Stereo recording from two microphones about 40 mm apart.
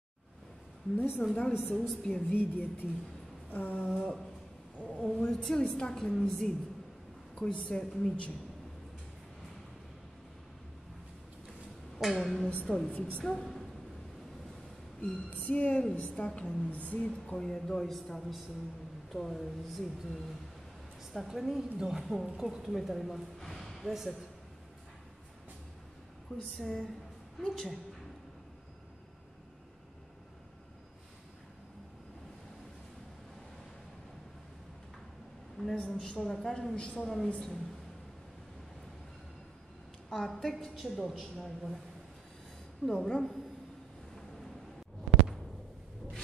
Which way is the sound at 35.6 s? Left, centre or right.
Left.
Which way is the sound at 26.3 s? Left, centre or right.
Left.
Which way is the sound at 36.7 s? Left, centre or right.
Left.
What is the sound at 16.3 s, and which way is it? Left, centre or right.
A woman's voice, centre.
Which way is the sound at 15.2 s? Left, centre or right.
Left.